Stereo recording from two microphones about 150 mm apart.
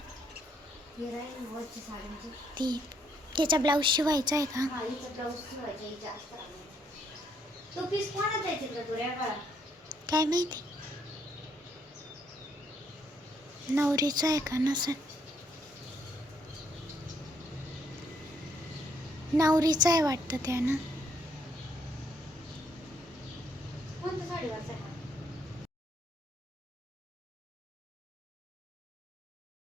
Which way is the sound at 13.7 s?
15° right (ahead or behind).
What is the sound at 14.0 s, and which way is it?
A woman's voice, 25° right (ahead or behind).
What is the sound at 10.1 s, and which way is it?
A woman's voice, 25° right (ahead or behind).